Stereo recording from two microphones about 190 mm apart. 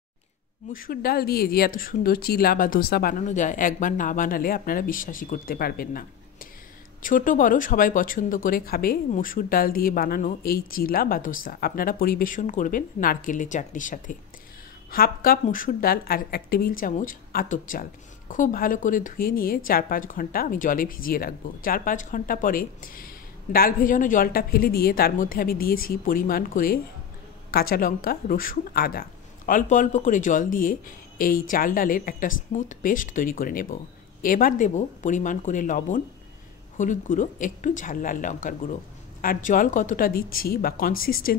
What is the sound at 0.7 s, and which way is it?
Speech, 50° left (ahead or behind).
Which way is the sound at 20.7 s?
50° left (ahead or behind).